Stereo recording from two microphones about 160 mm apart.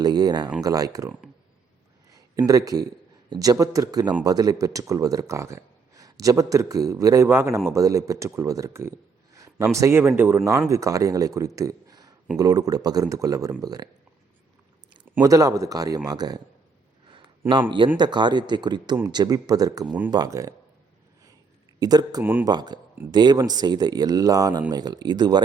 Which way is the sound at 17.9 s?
30° right (ahead or behind).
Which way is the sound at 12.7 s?
25° right (ahead or behind).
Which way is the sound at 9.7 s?
15° right (ahead or behind).